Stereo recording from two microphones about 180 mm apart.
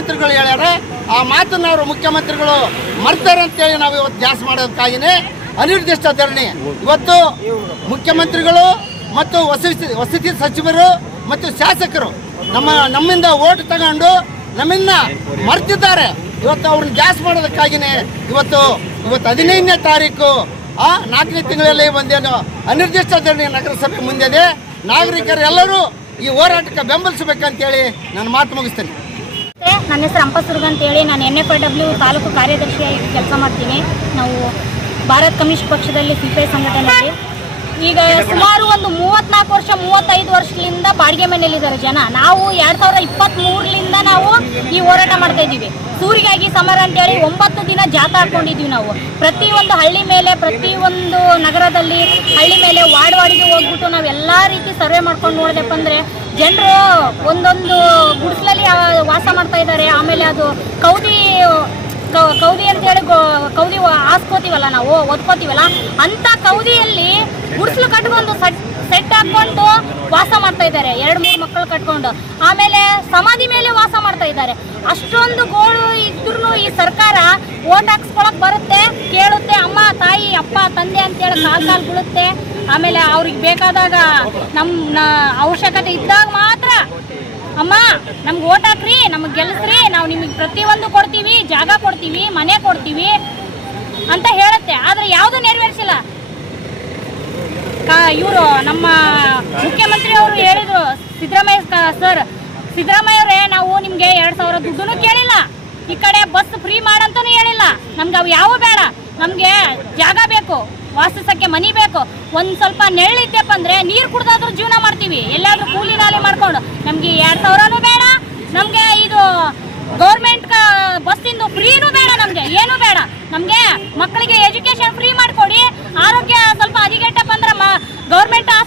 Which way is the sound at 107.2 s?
30° left (ahead or behind).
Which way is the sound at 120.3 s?
25° left (ahead or behind).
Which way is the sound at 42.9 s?
25° left (ahead or behind).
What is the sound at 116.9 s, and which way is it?
Vehicle, 30° left (ahead or behind).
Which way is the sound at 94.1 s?
25° left (ahead or behind).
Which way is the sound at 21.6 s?
30° left (ahead or behind).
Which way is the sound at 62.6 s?
25° left (ahead or behind).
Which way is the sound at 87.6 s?
25° left (ahead or behind).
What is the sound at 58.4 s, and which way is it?
Speech, 25° left (ahead or behind).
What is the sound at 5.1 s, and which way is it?
Speech, centre (ahead or behind).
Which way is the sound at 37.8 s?
30° left (ahead or behind).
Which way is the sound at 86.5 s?
25° left (ahead or behind).